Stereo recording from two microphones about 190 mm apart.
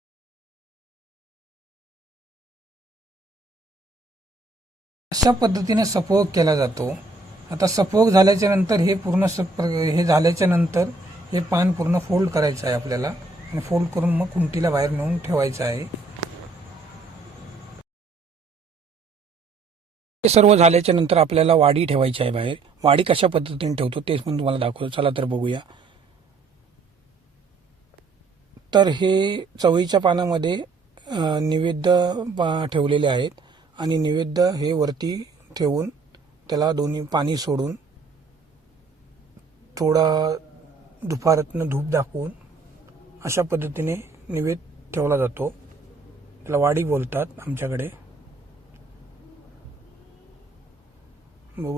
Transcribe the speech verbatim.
अशा पद्धतीने सफोग केला जातो। आता सफोग झाल्याच्या नंतर हे पूर्ण हे झाल्याच्या नंतर हे पान पूर्ण फोल्ड करायचं आहे आपल्याला आणि फोल्ड करून मग खुंटीला बाहेर नेऊन ठेवायचं आहे। हे सर्व झाल्याच्या नंतर आपल्याला वाडी ठेवायची आहे बाहेर। वाडी कशा पद्धतीने ठेवतो तेच पण तुम्हाला दाखवतो, चला तर बघूया। तर हे चवळीच्या पानामध्ये नैवेद्य ठेवलेले आहेत आणि नैवेद्य हे वरती ठेवून त्याला दोन्ही पाणी सोडून थोडा दुपारातनं धूप दाखवून अशा पद्धतीने नैवेद्य ठेवला जातो। त्याला वाडी बोलतात आमच्याकडे।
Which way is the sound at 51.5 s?
15° right (ahead or behind).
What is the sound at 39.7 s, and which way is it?
A woman's voice, 20° right (ahead or behind).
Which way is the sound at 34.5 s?
20° right (ahead or behind).